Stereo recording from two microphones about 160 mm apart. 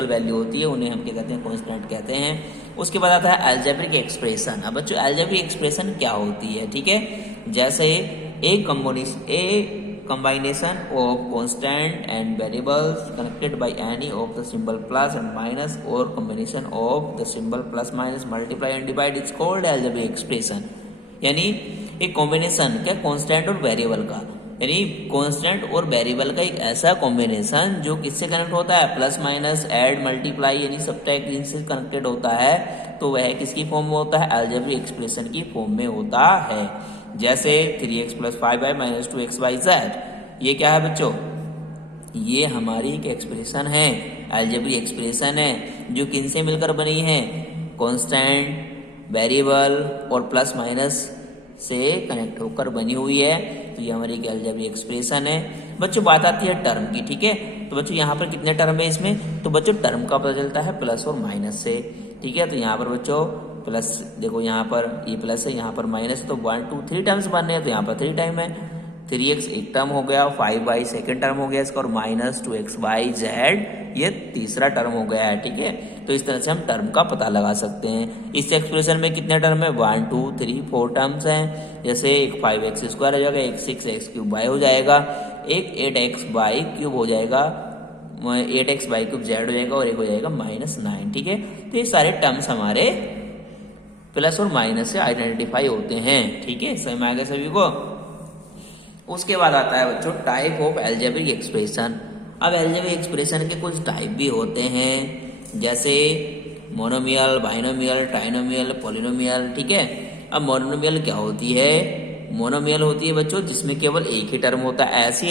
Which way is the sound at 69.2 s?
30° left (ahead or behind).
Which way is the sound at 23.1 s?
35° left (ahead or behind).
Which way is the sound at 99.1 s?
25° left (ahead or behind).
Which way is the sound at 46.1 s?
35° left (ahead or behind).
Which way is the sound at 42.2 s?
35° left (ahead or behind).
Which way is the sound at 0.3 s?
25° left (ahead or behind).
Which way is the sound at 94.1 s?
30° left (ahead or behind).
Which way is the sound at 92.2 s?
35° left (ahead or behind).